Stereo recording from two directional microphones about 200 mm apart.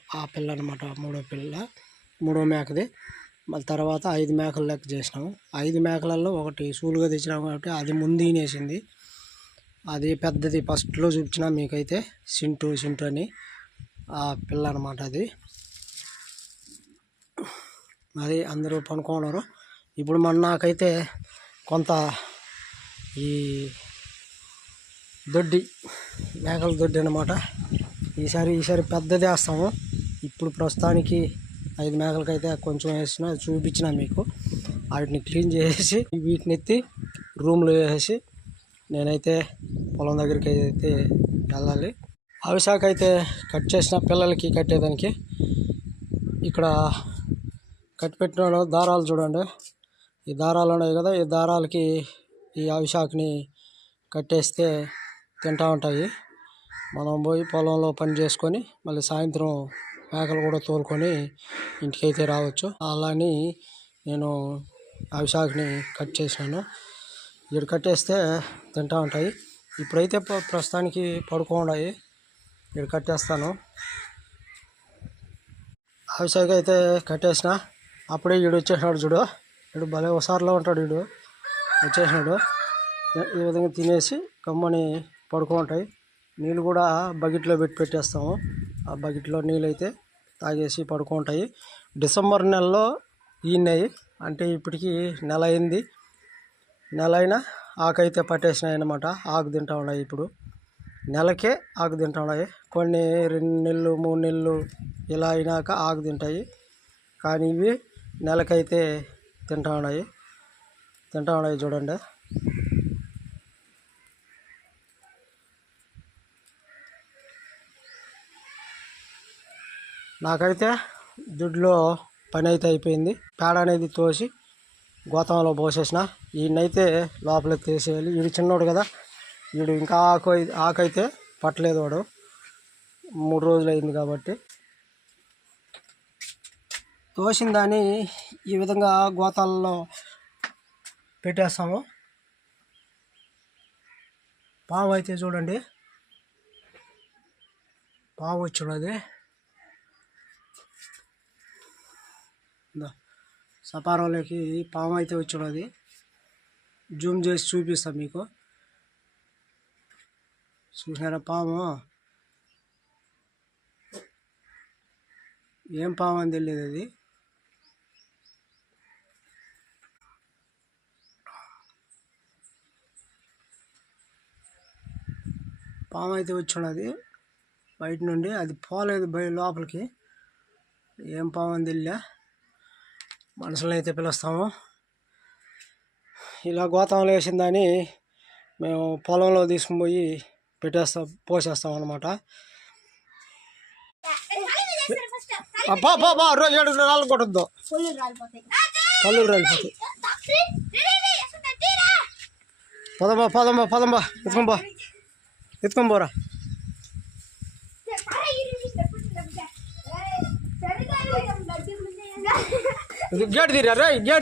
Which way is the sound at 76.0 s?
5° right (ahead or behind).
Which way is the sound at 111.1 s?
Centre (ahead or behind).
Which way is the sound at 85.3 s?
10° right (ahead or behind).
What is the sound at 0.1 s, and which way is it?
Speech, centre (ahead or behind).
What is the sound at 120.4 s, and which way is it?
Speech, 15° left (ahead or behind).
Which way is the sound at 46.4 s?
Centre (ahead or behind).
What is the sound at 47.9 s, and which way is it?
Speech, 5° right (ahead or behind).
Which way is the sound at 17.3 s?
5° left (ahead or behind).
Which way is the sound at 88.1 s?
10° right (ahead or behind).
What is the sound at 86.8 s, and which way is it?
Speech, 10° left (ahead or behind).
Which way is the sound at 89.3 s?
5° left (ahead or behind).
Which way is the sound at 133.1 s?
5° right (ahead or behind).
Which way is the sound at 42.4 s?
Centre (ahead or behind).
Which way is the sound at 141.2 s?
5° left (ahead or behind).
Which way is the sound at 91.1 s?
5° left (ahead or behind).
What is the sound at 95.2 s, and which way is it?
Speech, 5° left (ahead or behind).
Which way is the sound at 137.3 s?
5° right (ahead or behind).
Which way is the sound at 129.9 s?
15° left (ahead or behind).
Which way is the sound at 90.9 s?
15° right (ahead or behind).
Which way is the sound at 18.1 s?
10° left (ahead or behind).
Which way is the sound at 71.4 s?
Centre (ahead or behind).